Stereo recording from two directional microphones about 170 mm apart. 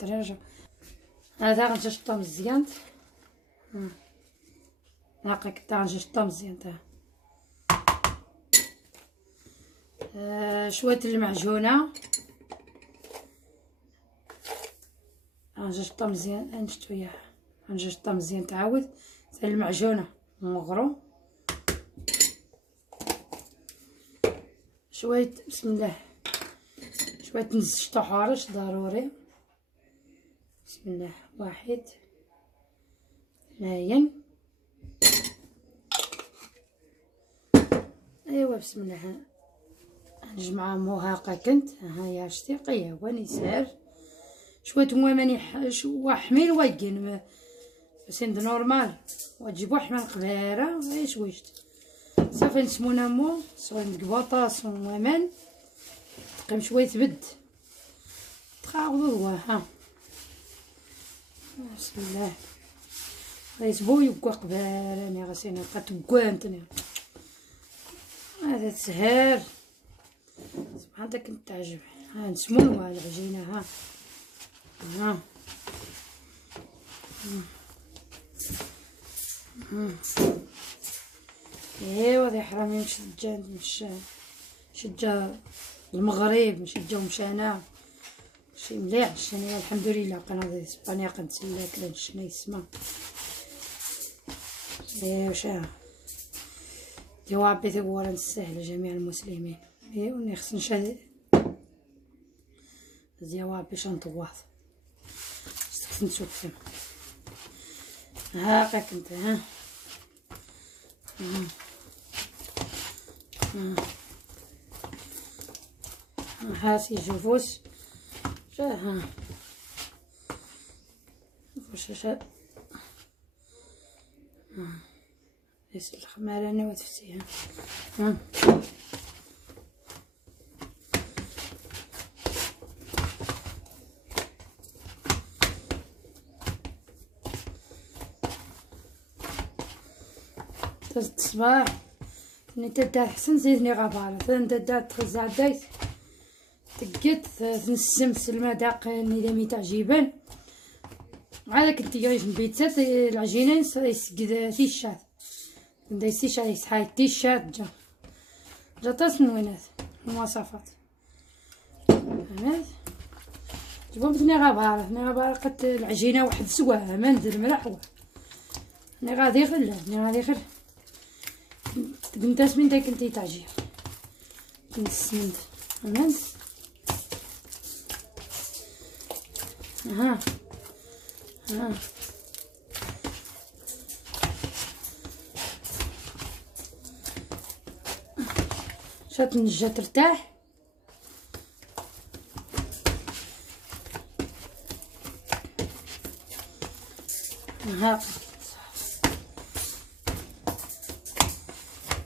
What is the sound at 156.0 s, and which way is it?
Speech, 30° left (ahead or behind).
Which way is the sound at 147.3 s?
40° left (ahead or behind).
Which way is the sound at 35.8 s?
5° left (ahead or behind).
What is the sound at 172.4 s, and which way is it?
Speech, 30° left (ahead or behind).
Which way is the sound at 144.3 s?
25° left (ahead or behind).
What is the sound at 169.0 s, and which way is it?
Speech, 40° left (ahead or behind).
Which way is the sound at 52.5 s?
35° left (ahead or behind).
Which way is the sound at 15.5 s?
40° left (ahead or behind).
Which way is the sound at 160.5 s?
50° left (ahead or behind).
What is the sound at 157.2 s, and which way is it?
Speech, 30° left (ahead or behind).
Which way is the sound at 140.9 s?
40° left (ahead or behind).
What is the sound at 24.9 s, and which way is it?
Speech, 40° left (ahead or behind).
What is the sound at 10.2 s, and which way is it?
Speech, 30° left (ahead or behind).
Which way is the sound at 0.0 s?
40° left (ahead or behind).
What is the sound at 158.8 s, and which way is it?
Speech, 30° left (ahead or behind).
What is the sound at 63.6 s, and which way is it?
Speech, 40° left (ahead or behind).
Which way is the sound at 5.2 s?
40° left (ahead or behind).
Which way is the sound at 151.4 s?
30° left (ahead or behind).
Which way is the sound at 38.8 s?
50° left (ahead or behind).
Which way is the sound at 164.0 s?
30° left (ahead or behind).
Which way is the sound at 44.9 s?
45° left (ahead or behind).